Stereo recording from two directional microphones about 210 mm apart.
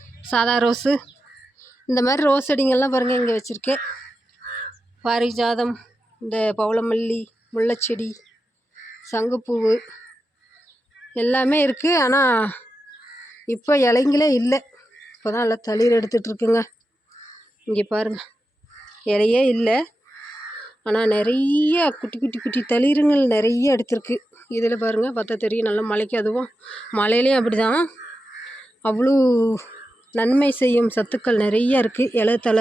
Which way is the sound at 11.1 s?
10° left (ahead or behind).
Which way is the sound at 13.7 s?
15° left (ahead or behind).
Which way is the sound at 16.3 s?
15° left (ahead or behind).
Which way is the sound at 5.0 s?
Centre (ahead or behind).